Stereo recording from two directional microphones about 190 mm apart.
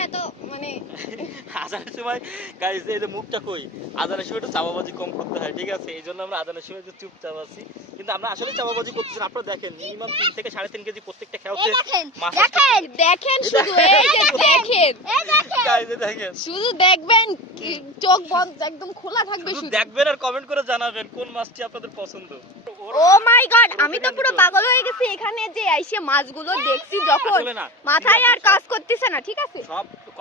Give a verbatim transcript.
এত মানে আজানের সময় গাইস এই যে মুখটা কই আজানের সময় একটু চাপাবাজি কম করতে হয়, ঠিক আছে? এই জন্য আমরা আজানের সময় একটু চুপচাপ আছি, কিন্তু আমরা আসলে চাপাবাজি করতেছি না। আপনারা দেখেন মিনিমাম তিন থেকে সাড়ে তিন কেজি প্রত্যেকটা খেয়াতে মাছ। দেখেন দেখেন শুধু এই যে দেখেন এই দেখেন গাইস দেখেন শুধু দেখবেন, চোখ বন্ধ একদম খোলা থাকবে, শুধু দেখবেন আর কমেন্ট করে জানাবেন কোন মাছটি আপনাদের পছন্দ। ও মাই গড, আমি তো পুরো পাগল হয়ে গেছি এখানে যে আইসে মাছগুলো দেখছি, যখন মাথায় আর কাজ করতেছে না, ঠিক আছে? সব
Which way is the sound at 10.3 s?
10° right (ahead or behind).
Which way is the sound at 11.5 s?
25° right (ahead or behind).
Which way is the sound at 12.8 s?
35° left (ahead or behind).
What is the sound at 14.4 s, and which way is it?
Speech, 30° left (ahead or behind).